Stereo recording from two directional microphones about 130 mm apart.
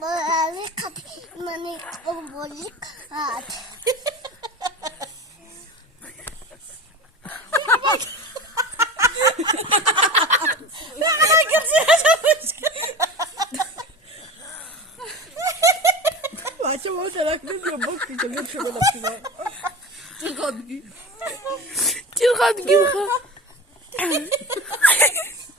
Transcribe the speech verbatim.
멀리 카드, 이만이 멀리 카드. Macam macam nak tu dia bok tu jangan cuba nak cuba. Cilkat gigi, cilkat gigi.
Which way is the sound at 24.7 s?
15° left (ahead or behind).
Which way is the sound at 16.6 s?
55° right (ahead or behind).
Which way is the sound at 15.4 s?
25° right (ahead or behind).